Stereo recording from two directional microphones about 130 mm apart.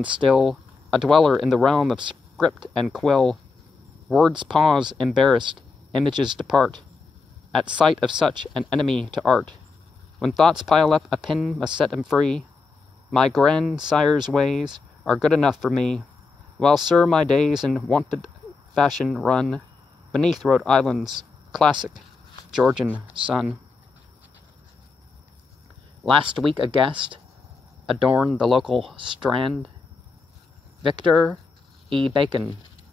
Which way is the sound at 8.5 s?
5° left (ahead or behind).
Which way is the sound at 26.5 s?
40° right (ahead or behind).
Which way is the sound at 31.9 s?
40° right (ahead or behind).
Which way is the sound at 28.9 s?
40° right (ahead or behind).